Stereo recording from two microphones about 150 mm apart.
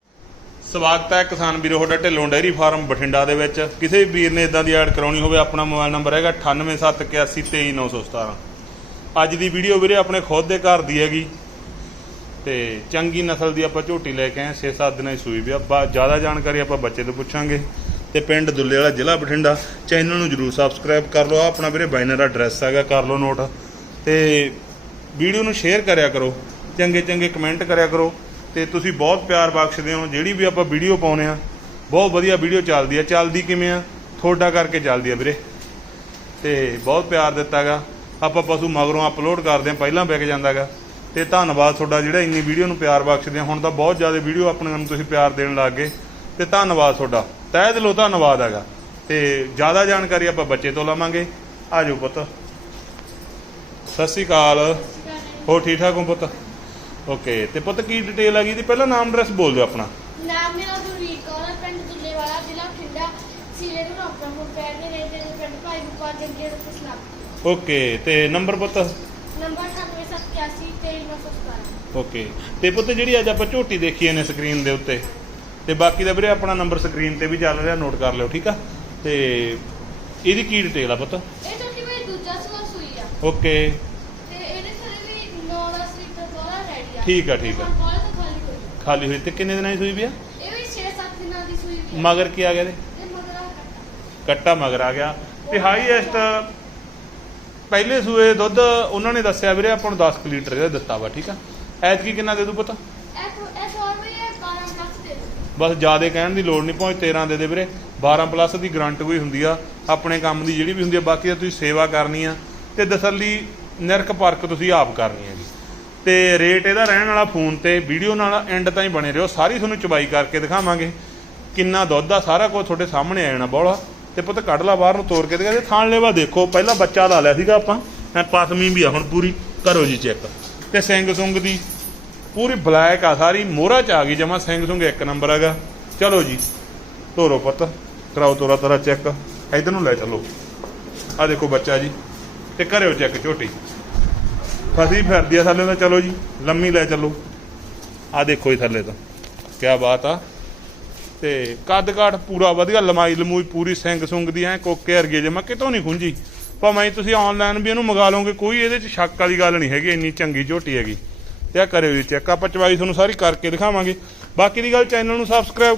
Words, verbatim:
ਸਵਾਗਤ ਹੈ ਕਿਸਾਨ ਵੀਰੋ ਤੁਹਾਡਾ ਢਿੱਲੋਂ ਡੇਅਰੀ ਫਾਰਮ ਬਠਿੰਡਾ ਦੇ ਵਿੱਚ। ਕਿਸੇ ਵੀ ਵੀਰ ਨੇ ਇਦਾਂ ਦੀ ਐਡ ਕਰਾਉਣੀ ਹੋਵੇ ਆਪਣਾ ਮੋਬਾਈਲ ਨੰਬਰ ਹੈਗਾ ਅਠਾਨਵੇਂ ਸੱਤ ਇਕਿਆਸੀ ਤੇਈ ਨੌ ਸੌ ਸਤਾਰਾਂ। ਅੱਜ ਦੀ ਵੀਡੀਓ ਵੀਰੇ ਆਪਣੇ ਖੁਦ ਦੇ ਘਰ ਦੀ ਹੈਗੀ ਤੇ ਚੰਗੀ ਨਸਲ ਦੀ ਆਪਾਂ ਝੋਟੀ ਲੈ ਕੇ ਆਏ, ਛੇ ਸੱਤ ਦਿਨਾਂ ਦੀ ਸੂਈ ਵੀ। ਆਪਾਂ ਜ਼ਿਆਦਾ ਜਾਣਕਾਰੀ ਆਪਾਂ ਬੱਚੇ ਤੋਂ ਪੁੱਛਾਂਗੇ ਤੇ ਪਿੰਡ ਦੁੱਲੇ ਵਾਲਾ ਜ਼ਿਲ੍ਹਾ ਬਠਿੰਡਾ। ਚੈਨਲ ਨੂੰ ਜ਼ਰੂਰ ਸਬਸਕ੍ਰਾਈਬ ਕਰ ਲਓ। ਆਪਣਾ ਵੀਰੇ ਬਾਈਨਰ ਐਡਰੈਸ ਹੈਗਾ, ਕਰ ਲਓ ਨੋਟ ਤੇ ਵੀਡੀਓ ਨੂੰ ਸ਼ੇਅਰ ਕਰਿਆ ਕਰੋ, ਚੰਗੇ ਚੰਗੇ ਕਮੈਂਟ ਕਰਿਆ ਕਰੋ ਤੇ ਤੁਸੀਂ ਬਹੁਤ ਪਿਆਰ ਬਖਸ਼ਦੇ ਹੋ। ਜਿਹੜੀ ਵੀ ਆਪਾਂ ਵੀਡੀਓ ਪਾਉਂਦੇ ਆ ਬਹੁਤ ਵਧੀਆ ਵੀਡੀਓ ਚੱਲਦੀ ਆ। ਚੱਲਦੀ ਕਿਵੇਂ ਆ? ਤੁਹਾਡਾ ਕਰਕੇ ਚੱਲਦੀ ਆ ਵੀਰੇ, ਤੇ ਬਹੁਤ ਪਿਆਰ ਦਿੱਤਾ ਗਾ। ਆਪਾਂ ਪਸ਼ੂ ਮਗਰੋਂ ਅਪਲੋਡ ਕਰਦੇ ਆ, ਪਹਿਲਾਂ ਵਿਕ ਜਾਂਦਾ ਗਾ। ਤੇ ਧੰਨਵਾਦ ਤੁਹਾਡਾ ਜਿਹੜਾ ਇੰਨੀ ਵੀਡੀਓ ਨੂੰ ਪਿਆਰ ਬਖਸ਼ਦੇ ਆ। ਹੁਣ ਤਾਂ ਬਹੁਤ ਜ਼ਿਆਦਾ ਵੀਡੀਓ ਆਪਣੇ ਨੂੰ ਤੁਸੀਂ ਪਿਆਰ ਦੇਣ ਲੱਗ ਗਏ ਤੇ ਧੰਨਵਾਦ ਤੁਹਾਡਾ, ਤਹਿ ਦਿਲੋਂ ਧੰਨਵਾਦ ਹੈਗਾ। ਤੇ ਜ਼ਿਆਦਾ ਜਾਣਕਾਰੀ ਆਪਾਂ ਬੱਚੇ ਤੋਂ ਲਵਾਂਗੇ। ਆ ਜਾਓ ਪੁੱਤ। ਸਤਿ ਸ਼੍ਰੀ ਅਕਾਲ। ਹੋਰ ਠੀਕ ਠਾਕ ਹੋ ਪੁੱਤ? ਓਕੇ। ਤੇ ਪੁੱਤ ਕੀ ਡਿਟੇਲ ਹੈਗੀ ਇਹਦੀ? ਪਹਿਲਾਂ ਨਾਮ ਐਡਰੈਸ ਬੋਲ ਦਿਓ ਆਪਣਾ। ਨਾਮ ਮੇਰਾ ਗੁਰਵੀਰ ਕੌਰ ਹੈ, ਪਿੰਡ ਦੁੱਲੇ ਵਾਲਾ, ਜ਼ਿਲ੍ਹਾ ਬਠਿੰਡਾ, ਜ਼ਿਲ੍ਹੇ ਨੂੰ ਆਪਣਾ ਪੈਰ ਦੇ ਰੇਟ ਦੇ ਪਿੰਡ ਭਾਈ ਗੁਪਾਲ ਜੰਗੇ ਦੇ ਸਲਾਮ। ਓਕੇ। ਤੇ ਨੰਬਰ ਪੁੱਤ? ਨੰਬਰ ਅਠਾਨਵੇਂ ਸੱਤ ਇਕਿਆਸੀ ਤੇਈ ਨੌ ਸੌ ਸਤਾਰਾਂ। ਓਕੇ। ਤੇ ਪੁੱਤ ਜਿਹੜੀ ਅੱਜ ਆਪਾਂ ਝੋਟੀ ਦੇਖੀ ਨੇ ਸਕਰੀਨ ਦੇ ਉੱਤੇ, ਤੇ ਬਾਕੀ ਦਾ ਵੀਰੇ ਆਪਣਾ ਨੰਬਰ ਸਕਰੀਨ ਤੇ ਵੀ ਚੱਲ ਰਿਹਾ, ਨੋਟ ਕਰ ਲਿਓ, ਠੀਕ ਆ? ਤੇ ਇਹਦੀ ਕੀ ਡਿਟੇਲ ਆ ਪੁੱਤ? ਇਹ ਝੋਟੀ ਬਈ ਦੂਜਾ ਸੂਆ ਸੂਈ ਆ। ਓਕੇ। ਤੇ ਇਹਦੇ ਸਾਰੇ ਵੀ ਨੌ ਦਸ ਲੀਟਰ ਦੁੱਧ ਰੈਡੀ ਆ। ਠੀਕ ਆ ਠੀਕ ਆ। ਖਾਲੀ ਹੋਈ। ਤੇ ਕਿੰਨੇ ਦਿਨਾਂ ਦੀ ਸੂਈ ਵੀ ਆ? ਇਹ ਵੀ ਛੇ ਸੱਤ ਦਿਨਾਂ ਦੀ ਸੂਈ ਵੀ। ਮਗਰ ਕੀ ਆ ਗਿਆ ਇਹਦੇ? ਇਹ ਮਗਰ ਆ ਕੱਟਾ। ਕੱਟਾ ਮਗਰ ਆ ਗਿਆ। ਤੇ ਹਾਈਐਸਟ ਪਹਿਲੇ ਸੂਏ ਦੁੱਧ ਉਹਨਾਂ ਨੇ ਦੱਸਿਆ ਵੀਰੇ ਆਪਾਂ ਨੂੰ ਦਸ ਲੀਟਰ ਇਹਦਾ ਦਿੱਤਾ ਵਾ, ਠੀਕ ਆ? ਐਤਕੀ ਕਿੰਨਾ ਦੇ ਦੂ ਪਤਾ? ਬਸ ਜ਼ਿਆਦਾ ਕਹਿਣ ਦੀ ਲੋੜ ਨਹੀਂ, ਪਹੁੰਚ ਤੇਰਾਂ ਦੇ ਦੇ ਵੀਰੇ। ਬਾਰਾਂ ਪਲੱਸ ਦੀ ਗਰੰਟ ਕੋਈ ਹੁੰਦੀ ਆ ਆਪਣੇ ਕੰਮ ਦੀ ਜਿਹੜੀ ਵੀ ਹੁੰਦੀ ਆ। ਬਾਕੀ ਤਾਂ ਤੁਸੀਂ ਸੇਵਾ ਕਰਨੀ ਆ ਤੇ ਤਸੱਲੀ ਨਿਰਖ ਪਰਖ ਤੁਸੀਂ ਆਪ ਕਰਨੀ ਹੈਗੀ। ਤੇ ਰੇਟ ਇਹਦਾ ਰਹਿਣ ਵਾਲਾ ਫੋਨ ਤੇ। ਵੀਡੀਓ ਨਾਲ ਐਂਡ ਤਾਈਂ ਬਣੇ ਰਹੋ, ਸਾਰੀ ਤੁਹਾਨੂੰ ਚਬਾਈ ਕਰਕੇ ਦਿਖਾਵਾਂਗੇ। ਕਿੰਨਾ ਦੁੱਧ ਆ ਸਾਰਾ ਕੁਝ ਤੁਹਾਡੇ ਸਾਹਮਣੇ ਆ ਜਾਣਾ ਬੋਲਾ। ਤੇ ਪੁੱਤ ਕੱਢ ਲਾ ਬਾਹਰ ਨੂੰ, ਤੋੜ ਕੇ ਦਿਖਾ ਦੇ। ਥਾਣ ਲੈਵਾ ਦੇਖੋ, ਪਹਿਲਾਂ ਬੱਚਾ ਲਾ ਲਿਆ ਸੀਗਾ ਆਪਾਂ, ਐ ਪਸਮੀ ਵੀ ਆ ਹੁਣ ਪੂਰੀ। ਕਰੋ ਜੀ ਚੈੱਕ। ਤੇ ਸਿੰਘ ਸੁੰਗ ਦੀ ਪੂਰੀ ਬਲੈਕ ਆ ਸਾਰੀ, ਮੋਹਰਾ ਚ ਆ ਗਈ ਜਮਾ। ਸਿੰਘ ਸੁੰਗ ਇੱਕ ਨੰਬਰ ਹੈਗਾ। ਚਲੋ ਜੀ ਤੋਰੋ ਪੁੱਤ, ਕਰਾਓ ਤੋਰਾ ਤੋਰਾ ਚੈੱਕ। ਇੱਧਰ ਨੂੰ ਲੈ ਚਲੋ। ਆ ਦੇਖੋ ਬੱਚਾ ਜੀ, ਤੇ ਕਰਿਓ ਚੈੱਕ। ਝੋਟੀ ਫਸੀ ਫਿਰਦੀ ਆ ਥੱਲੇ ਤਾਂ। ਚਲੋ ਜੀ ਲੰਮੀ ਲੈ ਚੱਲੋ। ਆ ਦੇਖੋ ਜੀ ਥੱਲੇ ਤਾਂ ਕਿਆ ਬਾਤ ਆ। ਤੇ ਕੱਦ ਕਾਠ ਪੂਰਾ ਵਧੀਆ, ਲਮਾਈ ਲਮੂਈ ਪੂਰੀ, ਸਿੰਘ ਸੁੰਗ ਦੀ ਐ ਕੋਕੇ ਵਰਗੀ ਜਮਾ, ਕਿਤੋਂ ਨਹੀਂ ਖੁੰਝੀ। ਭਾਵੇਂ ਤੁਸੀਂ ਆਨਲਾਈਨ ਵੀ ਇਹਨੂੰ ਮੰਗਾ ਲਓਗੇ, ਕੋਈ ਇਹਦੇ 'ਚ ਸ਼ੱਕ ਵਾਲੀ ਗੱਲ ਨਹੀਂ ਹੈਗੀ। ਇੰਨੀ ਚੰਗੀ ਝੋਟੀ ਹੈਗੀ। ਤੇ ਆ ਕਰਿਓ ਜੀ ਚੈੱਕ। ਆਪਾਂ ਚਵਾਈ ਤੁਹਾਨੂੰ ਸਾਰੀ ਕਰਕੇ ਦਿਖਾਵਾਂਗੇ। ਬਾਕੀ ਦੀ ਗੱਲ ਚੈਨਲ ਨੂੰ ਸਬਸਕ੍ਰਾਈਬ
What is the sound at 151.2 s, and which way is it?
A man's voice, centre (ahead or behind).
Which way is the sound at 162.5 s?
Centre (ahead or behind).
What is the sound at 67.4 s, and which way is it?
A man's voice, centre (ahead or behind).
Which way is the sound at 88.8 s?
5° right (ahead or behind).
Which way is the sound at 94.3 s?
Centre (ahead or behind).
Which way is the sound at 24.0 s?
Centre (ahead or behind).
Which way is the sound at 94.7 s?
Centre (ahead or behind).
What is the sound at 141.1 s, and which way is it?
A man's voice, 5° left (ahead or behind).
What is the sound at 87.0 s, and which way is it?
A man's voice, 10° right (ahead or behind).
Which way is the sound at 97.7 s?
5° left (ahead or behind).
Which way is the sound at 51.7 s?
10° left (ahead or behind).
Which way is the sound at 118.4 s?
5° left (ahead or behind).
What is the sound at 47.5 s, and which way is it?
A man's voice, 5° right (ahead or behind).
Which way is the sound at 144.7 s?
10° left (ahead or behind).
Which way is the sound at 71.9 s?
Centre (ahead or behind).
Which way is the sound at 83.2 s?
5° right (ahead or behind).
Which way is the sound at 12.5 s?
Centre (ahead or behind).